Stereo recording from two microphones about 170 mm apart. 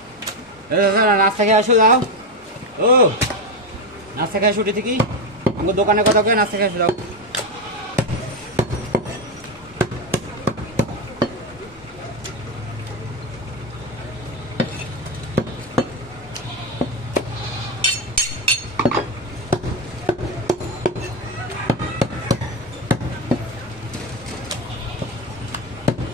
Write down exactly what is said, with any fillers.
নাস্তা খেয়ে আসো দাও। ও নাস্তা খেয়ে আসো উঠে কি আমার দোকানে কথা কয়ে নাস্তা খেয়ে আসো দাও।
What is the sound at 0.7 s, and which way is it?
Speech, 60° right (ahead or behind).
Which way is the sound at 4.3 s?
60° right (ahead or behind).